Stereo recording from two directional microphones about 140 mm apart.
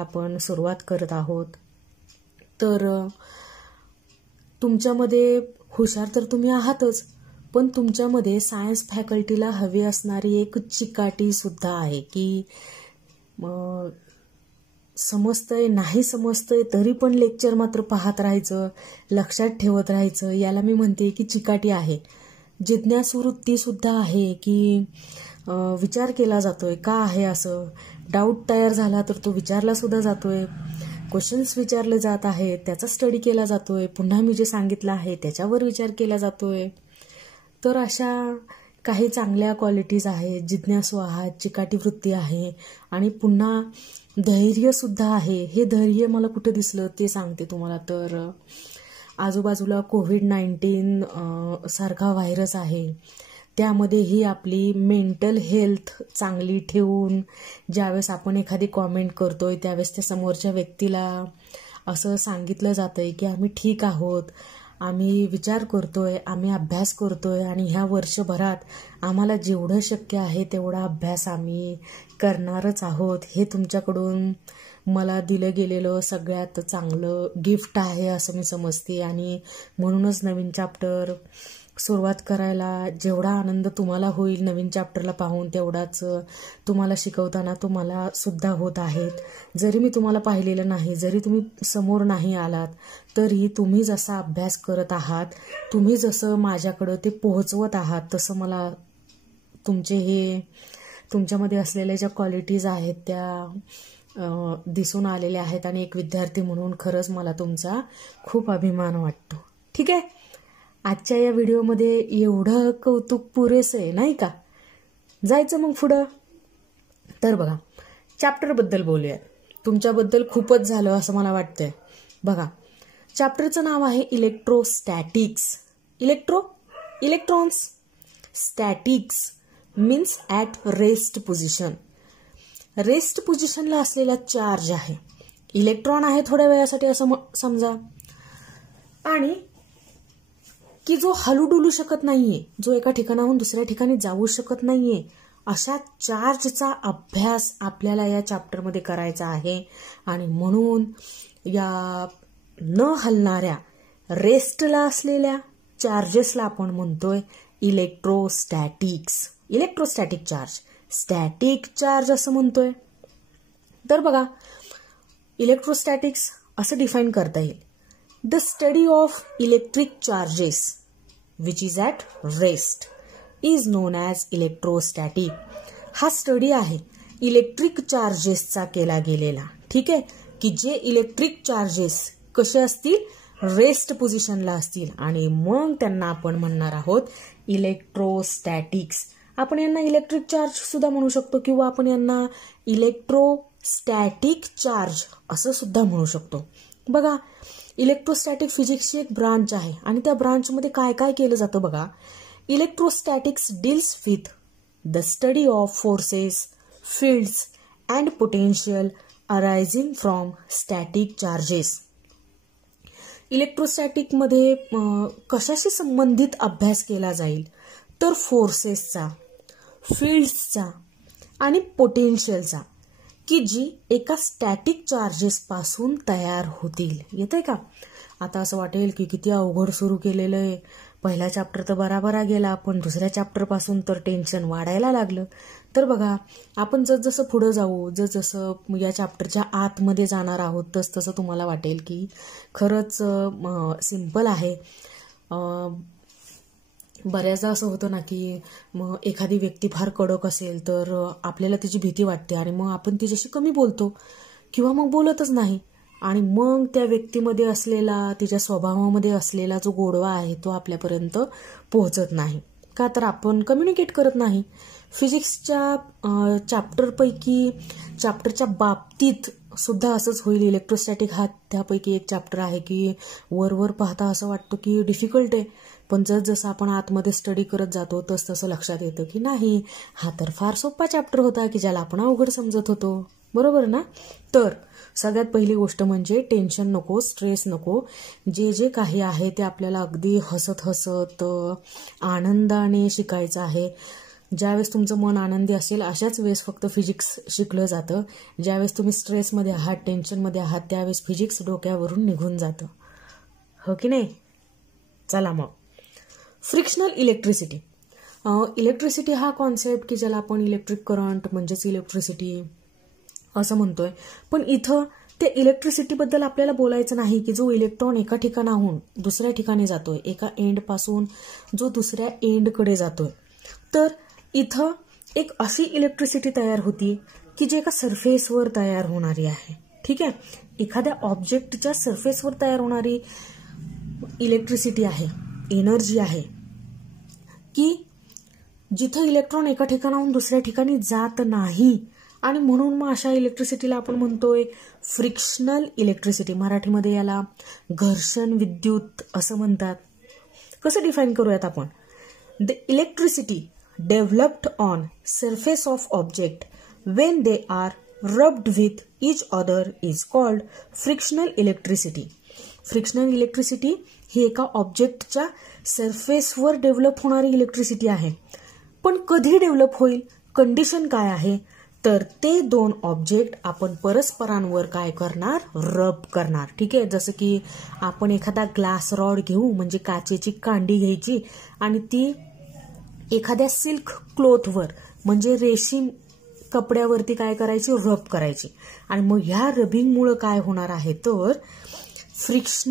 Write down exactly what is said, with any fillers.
आपण सुरुवात करत आहोत. तर तुमच्यामध्ये हुशार तर तुम्ही आहातच, पण तुमच्यामध्ये सायन्स फॅकल्टीला हवी असणारी एक चिकाटी सुद्धा आहे की समजतंय नाही समजतंय तरी पण लेक्चर मात्र पाहत राहायचं, लक्षात ठेवत राहायचं. याला मी म्हणते की चिकाटी आहे. जिज्ञासू वृत्ती सुद्धा आहे की विचार केला जातोय का आहे असं, डाऊट तयार झाला तर तो विचारला सुद्धा जातोय, क्वेश्चन्स विचारले जात आहेत त्याचा स्टडी केला जातोय, पुन्हा मी जे सांगितलं आहे त्याच्यावर विचार केला जातोय. तर अशा काही चांगल्या क्वालिटीज आहेत. जिज्ञासू आहात, चिकाटी वृत्ती आहे आणि पुन्हा धैर्य सुद्धा आहे. हे धैर्य मला कुठे दिसलं ते सांगते तुम्हाला. तर आजूबाजूला कोविड नाईन्टीन सारखा व्हायरस आहे, त्यामध्येही आपली मेंटल हेल्थ चांगली ठेवून ज्यावेळेस आपण एखादी कॉमेंट करतोय त्यावेळेस त्या समोरच्या व्यक्तीला असं सांगितलं जातंय की आम्ही ठीक आहोत, आम्ही विचार करतोय, आम्ही अभ्यास करतोय आणि ह्या वर्षभरात आम्हाला जेवढं शक्य आहे तेवढा अभ्यास आम्ही करणारच आहोत. हे तुमच्याकडून मला दिलं गेलेलं सगळ्यात चांगलं गिफ्ट आहे असं मी समजते. आणि म्हणूनच नवीन चॅप्टर सुरुवात करायला जेवढा आनंद तुम्हाला होईल नवीन चॅप्टरला पाहून तेवढाच तुम्हाला शिकवताना तुम्हाला सुद्धा होत आहेत. जरी मी तुम्हाला पाहिलेलं नाही, जरी तुम्ही समोर नाही आलात तरी तुम्ही जसा अभ्यास करत आहात, तुम्ही जसं माझ्याकडं ते पोहोचवत आहात तसं मला तुमचे हे तुमच्यामध्ये असलेल्या ज्या क्वालिटीज आहेत त्या दिसून आलेल्या आहेत. आणि एक विद्यार्थी म्हणून खरंच मला तुमचा खूप अभिमान वाटतो. ठीक आहे, आजच्या या व्हिडिओमध्ये एवढं कौतुक पुरेसं आहे नाही का? जायचं मग पुढं. तर बघा, चॅप्टरबद्दल बोलूयात. तुमच्याबद्दल खूपच झालं असं मला वाटतंय. बघा, चॅप्टरचं नाव आहे electrostatics. Electro electrons, statics means at rest position. Rest पोझिशनला असलेला चार्ज आहे, इलेक्ट्रॉन आहे थोड्या वेळासाठी असं समजा, आणि की जो हलू डुलू शकत नाहीये, जो एका ठिकाणाहून दुसऱ्या ठिकाणी जाऊ शकत नाहीये, अशा चार्जचा अभ्यास आपल्याला या चॅप्टरमध्ये करायचा आहे. आणि म्हणून या न हलणाऱ्या रेस्टला असलेल्या चार्जेसला आपण म्हणतोय electrostatics. Electrostatic charge, static charge असं म्हणतोय. तर बघा, इलेक्ट्रोस्टॅटिक्स असं डिफाईन करता येईल. The study of electric charges which is at rest is known as electrostatic. हा स्टडी आहे इलेक्ट्रिक चार्जेसचा केला गेलेला. ठीक आहे, की जे इलेक्ट्रिक चार्जेस कसे असतील, रेस्ट पोझिशनला असतील, आणि मग त्यांना आपण म्हणणार आहोत इलेक्ट्रोस्टॅटिक्स. आपण यांना इलेक्ट्रिक चार्ज सुद्धा म्हणू शकतो किंवा आपण यांना इलेक्ट्रोस्टॅटिक चार्ज असं सुद्धा म्हणू शकतो. बघा, इलेक्ट्रोस्टॅटिक फिजिक्सची एक ब्रांच आहे आणि त्या ब्रांचमध्ये काय काय केलं जातं बघा. Electrostatics deals with the study of forces, fields and potential arising from static charges. इलेक्ट्रोस्टॅटिकमध्ये कशाशी संबंधित अभ्यास केला जाईल तर फोर्सेसचा, फील्ड्सचा आणि पोटेन्शियलचा, की जी एका स्टॅटिक चार्जेसपासून तयार होतील. येते का? आता असं वाटेल की किती अवघड सुरू केलेलं आहे, पहिला चॅप्टर तर बराबरा गेला पण दुसऱ्या चॅप्टरपासून तर टेन्शन वाढायला लागलं. तर बघा, आपण जसजसं पुढं जाऊ, जसजसं या चॅप्टरच्या आतमध्ये जाणार आहोत तस तसं तुम्हाला वाटेल की खरंच सिम्पल आहे. बऱ्याचदा असं होतं ना की मग एखादी व्यक्ती फार कडक असेल तर आपल्याला तिची भीती वाटते आणि मग आपण तिच्याशी कमी बोलतो किंवा मग बोलतच नाही, आणि मग त्या व्यक्तीमध्ये असलेला, तिच्या स्वभावामध्ये असलेला जो गोडवा आहे तो आपल्यापर्यंत पोहोचत नाही. का तर आपण कम्युनिकेट करत नाही. फिजिक्सच्या चॅप्टरपैकी चॅप्टरच्या बाबतीत सुद्धा असंच होईल. इलेक्ट्रोस्टॅटिक हा त्यापैकी एक चॅप्टर आहे की वरवर पाहता असं वाटतं की डिफिकल्ट आहे, पण जर जसं आपण आतमध्ये स्टडी करत जातो तस तसं लक्षात येतं की नाही, हा तर फार सोपा चॅप्टर होता की ज्याला आपण अवघड समजत होतो. बरोबर ना? तर सगळ्यात पहिली गोष्ट म्हणजे टेन्शन नको, स्ट्रेस नको. जे जे काही आहे ते आपल्याला अगदी हसत हसत आनंदाने शिकायचं आहे. ज्यावेळेस तुमचं मन आनंदी असेल अशाच वेळेस फक्त फिजिक्स शिकलं जातं. ज्यावेळेस तुम्ही स्ट्रेसमध्ये आहात, टेन्शनमध्ये आहात, त्यावेळेस फिजिक्स डोक्यावरून निघून जातं. हो की नाही? चला मग, फ्रिक्शनल इलेक्ट्रिसिटी. इलेक्ट्रिसिटी हा कॉन्सेप्ट की ज्याला आपण इलेक्ट्रिक करंट म्हणजेच इलेक्ट्रिसिटी असं म्हणतोय, पण इथं त्या इलेक्ट्रिसिटीबद्दल आपल्याला बोलायचं नाही की जो इलेक्ट्रॉन एका ठिकाणाहून दुसऱ्या ठिकाणी जातोय, एका एंडपासून जो दुसऱ्या एंडकडे जातोय. तर इथं एक अशी इलेक्ट्रिसिटी तयार होती की जी एका सरफेसवर तयार होणारी आहे. ठीक आहे? एखाद्या ऑब्जेक्टच्या सरफेसवर तयार होणारी इलेक्ट्रिसिटी आहे, एनर्जी आहे, की जिथे इलेक्ट्रॉन एका ठिकाणाहून दुसऱ्या ठिकाणी जात नाही, आणि म्हणून मग अशा इलेक्ट्रिसिटीला आपण म्हणतोय फ्रिक्शनल इलेक्ट्रिसिटी. मराठीमध्ये याला घर्षण विद्युत असं म्हणतात. कसं डिफाईन करूयात आपण? The electricity developed on surface of object when they are rubbed with each other is called frictional electricity. Frictional electricity ही एका ऑब्जेक्टच्या सरफेसवर डेव्हलप होणारी इलेक्ट्रिसिटी आहे. पण कधी डेव्हलप होईल? कंडिशन काय आहे? तर ते दोन ऑब्जेक्ट आपण परस्परांवर काय करणार? रब करणार. ठीक आहे? जसं की आपण एखादा ग्लास रॉड घेऊ, म्हणजे काचेची कांडी घ्यायची आणि ती एखाद्या सिल्क क्लोथवर म्हणजे रेशीम कपड्यावरती काय करायची? रब करायची. आणि मग ह्या रबिंगमुळे काय होणार आहे तर फ्रिक्शन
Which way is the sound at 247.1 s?
30° right (ahead or behind).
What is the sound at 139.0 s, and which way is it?
A woman's voice, 15° right (ahead or behind).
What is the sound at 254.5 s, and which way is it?
Speech, 30° right (ahead or behind).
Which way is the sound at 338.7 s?
30° right (ahead or behind).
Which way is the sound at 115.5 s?
25° right (ahead or behind).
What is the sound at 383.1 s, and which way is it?
Speech, 20° right (ahead or behind).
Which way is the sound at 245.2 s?
30° right (ahead or behind).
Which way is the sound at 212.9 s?
25° right (ahead or behind).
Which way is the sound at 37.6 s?
30° right (ahead or behind).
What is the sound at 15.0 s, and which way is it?
A woman's voice, 25° right (ahead or behind).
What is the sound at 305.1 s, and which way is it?
Speech, 20° right (ahead or behind).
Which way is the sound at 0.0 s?
20° right (ahead or behind).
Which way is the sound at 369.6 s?
20° right (ahead or behind).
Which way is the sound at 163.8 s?
25° right (ahead or behind).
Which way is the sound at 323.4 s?
25° right (ahead or behind).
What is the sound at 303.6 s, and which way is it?
Speech, 5° right (ahead or behind).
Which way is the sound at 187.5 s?
5° right (ahead or behind).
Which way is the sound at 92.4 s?
30° right (ahead or behind).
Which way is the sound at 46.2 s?
25° right (ahead or behind).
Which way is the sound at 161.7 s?
25° right (ahead or behind).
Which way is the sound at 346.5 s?
15° right (ahead or behind).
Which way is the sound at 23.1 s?
35° right (ahead or behind).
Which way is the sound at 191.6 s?
25° right (ahead or behind).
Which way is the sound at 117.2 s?
20° right (ahead or behind).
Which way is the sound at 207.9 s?
25° right (ahead or behind).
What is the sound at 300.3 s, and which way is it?
Speech, 35° right (ahead or behind).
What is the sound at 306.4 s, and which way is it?
Speech, 30° right (ahead or behind).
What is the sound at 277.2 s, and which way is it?
Speech, 30° right (ahead or behind).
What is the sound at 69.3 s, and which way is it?
Speech, 25° right (ahead or behind).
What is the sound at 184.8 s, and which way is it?
Speech, 25° right (ahead or behind).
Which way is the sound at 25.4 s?
25° right (ahead or behind).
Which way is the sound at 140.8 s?
25° right (ahead or behind).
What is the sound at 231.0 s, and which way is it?
Speech, 20° right (ahead or behind).